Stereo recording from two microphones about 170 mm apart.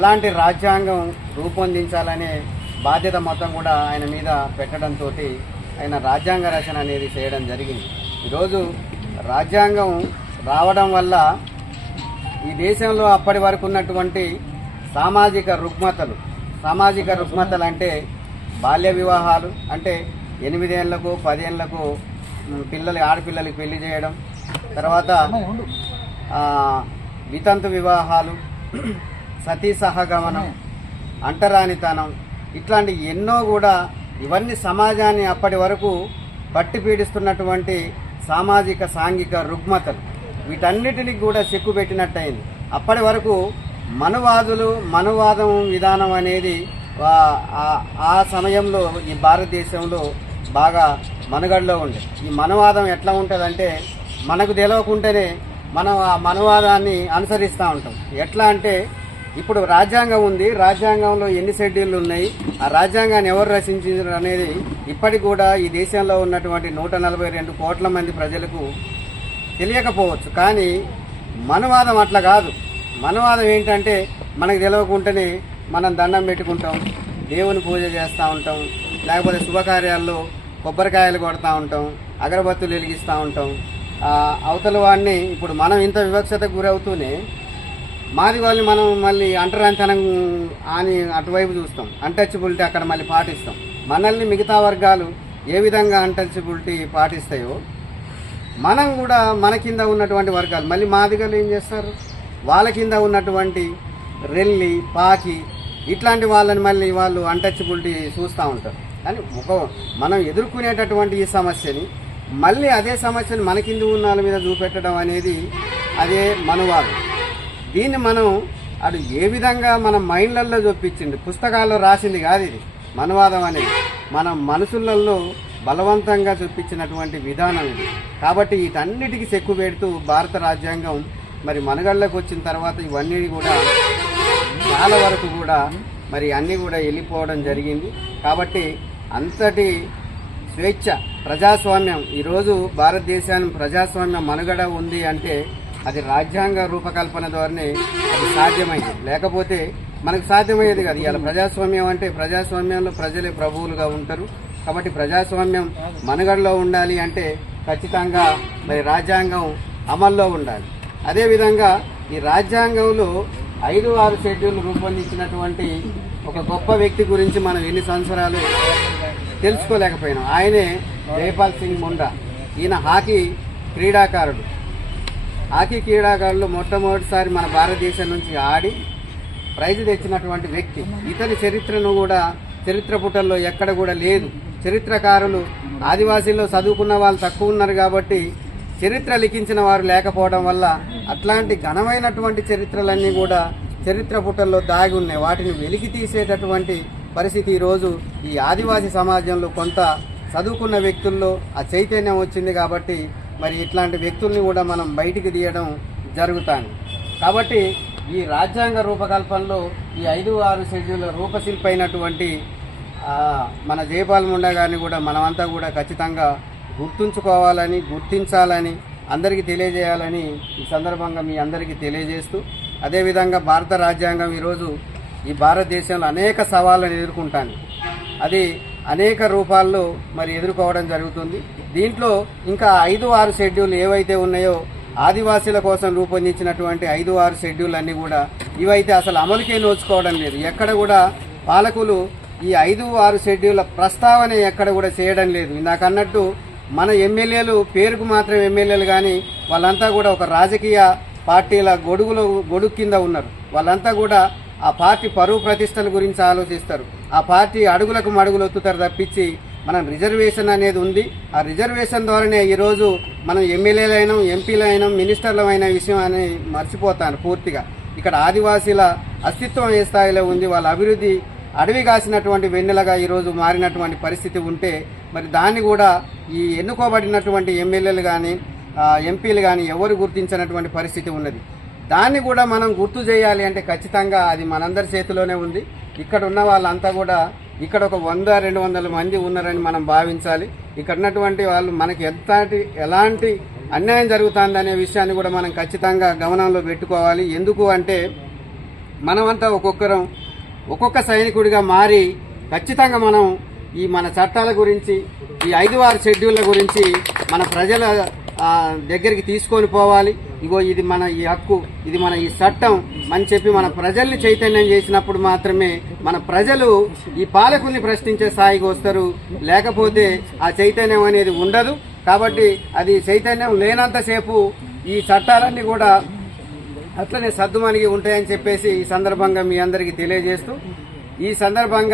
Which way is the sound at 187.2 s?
15° left (ahead or behind).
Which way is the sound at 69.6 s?
15° left (ahead or behind).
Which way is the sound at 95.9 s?
15° left (ahead or behind).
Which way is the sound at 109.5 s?
15° left (ahead or behind).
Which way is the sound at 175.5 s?
10° right (ahead or behind).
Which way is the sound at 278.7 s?
15° left (ahead or behind).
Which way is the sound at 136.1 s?
10° left (ahead or behind).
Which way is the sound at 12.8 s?
10° left (ahead or behind).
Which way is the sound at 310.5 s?
10° left (ahead or behind).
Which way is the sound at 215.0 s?
10° left (ahead or behind).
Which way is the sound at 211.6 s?
10° right (ahead or behind).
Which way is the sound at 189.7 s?
10° right (ahead or behind).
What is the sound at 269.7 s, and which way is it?
A man's voice, 10° right (ahead or behind).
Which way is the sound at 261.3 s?
5° right (ahead or behind).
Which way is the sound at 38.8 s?
10° left (ahead or behind).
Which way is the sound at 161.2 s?
15° left (ahead or behind).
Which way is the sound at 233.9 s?
10° right (ahead or behind).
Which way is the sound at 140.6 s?
10° left (ahead or behind).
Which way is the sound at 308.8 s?
5° right (ahead or behind).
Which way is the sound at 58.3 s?
10° right (ahead or behind).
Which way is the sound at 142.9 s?
10° right (ahead or behind).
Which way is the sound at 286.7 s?
10° left (ahead or behind).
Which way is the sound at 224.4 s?
10° left (ahead or behind).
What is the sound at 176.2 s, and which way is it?
Speech, 15° left (ahead or behind).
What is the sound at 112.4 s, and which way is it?
Speech, 15° left (ahead or behind).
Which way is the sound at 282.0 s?
5° right (ahead or behind).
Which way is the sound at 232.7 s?
10° left (ahead or behind).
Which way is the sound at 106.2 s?
20° left (ahead or behind).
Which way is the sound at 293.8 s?
10° right (ahead or behind).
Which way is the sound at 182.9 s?
15° left (ahead or behind).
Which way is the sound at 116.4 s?
10° left (ahead or behind).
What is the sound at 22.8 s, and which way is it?
Speech, 15° left (ahead or behind).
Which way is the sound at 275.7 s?
10° right (ahead or behind).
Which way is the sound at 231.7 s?
10° right (ahead or behind).